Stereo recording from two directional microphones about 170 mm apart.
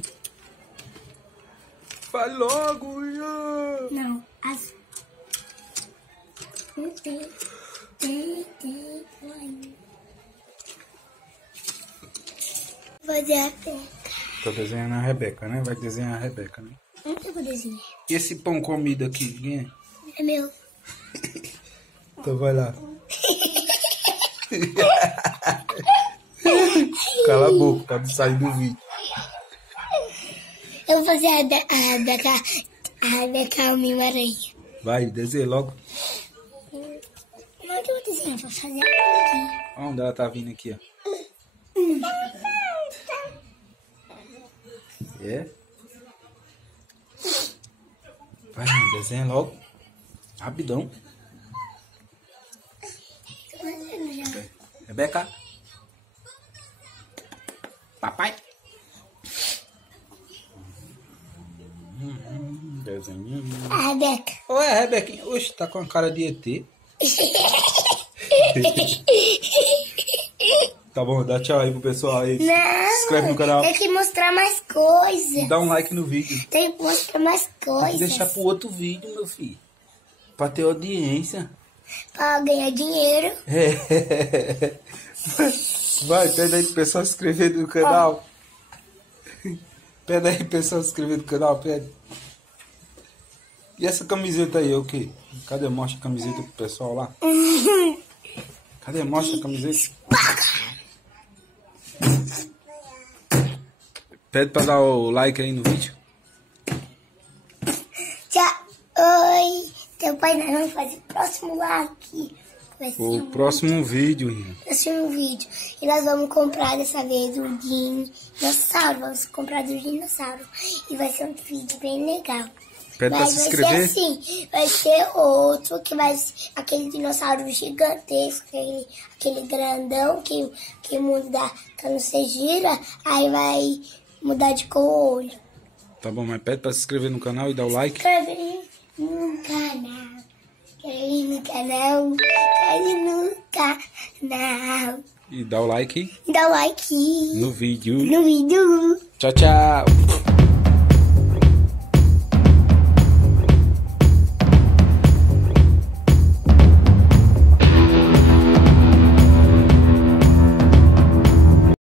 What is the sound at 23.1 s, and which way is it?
Laughter, 45° left (ahead or behind).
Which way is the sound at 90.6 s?
10° left (ahead or behind).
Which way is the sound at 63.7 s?
20° left (ahead or behind).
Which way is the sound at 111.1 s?
5° right (ahead or behind).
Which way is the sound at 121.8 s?
5° left (ahead or behind).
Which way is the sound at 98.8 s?
15° left (ahead or behind).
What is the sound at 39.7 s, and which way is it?
Speech, centre (ahead or behind).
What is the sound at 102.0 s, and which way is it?
Music, 15° left (ahead or behind).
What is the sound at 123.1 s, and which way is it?
A woman's voice, 20° left (ahead or behind).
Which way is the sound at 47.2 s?
20° right (ahead or behind).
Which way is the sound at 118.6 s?
15° left (ahead or behind).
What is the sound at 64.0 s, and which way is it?
Baby laughter, 35° left (ahead or behind).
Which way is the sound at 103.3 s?
15° left (ahead or behind).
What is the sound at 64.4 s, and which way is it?
Speech, centre (ahead or behind).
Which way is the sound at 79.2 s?
15° left (ahead or behind).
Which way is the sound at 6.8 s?
40° left (ahead or behind).